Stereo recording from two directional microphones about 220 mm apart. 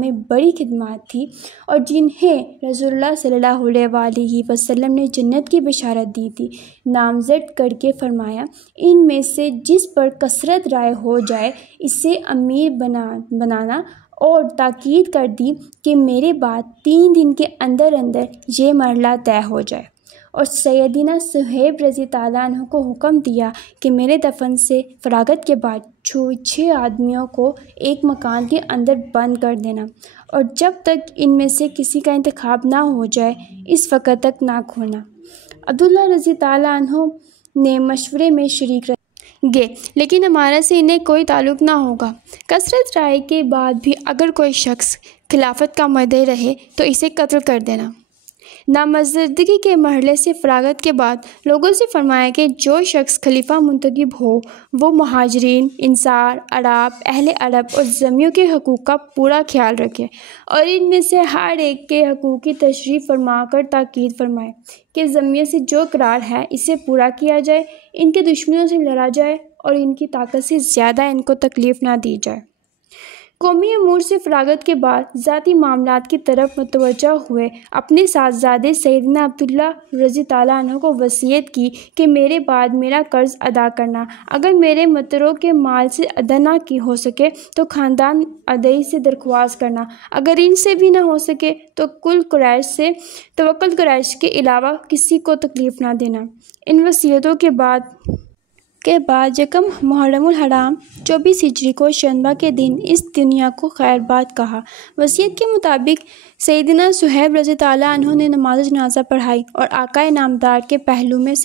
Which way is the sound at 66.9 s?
45° right (ahead or behind).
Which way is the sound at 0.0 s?
35° right (ahead or behind).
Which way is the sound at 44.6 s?
45° right (ahead or behind).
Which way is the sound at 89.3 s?
45° right (ahead or behind).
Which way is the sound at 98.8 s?
35° right (ahead or behind).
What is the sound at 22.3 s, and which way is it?
A woman's voice, 35° right (ahead or behind).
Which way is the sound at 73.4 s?
45° right (ahead or behind).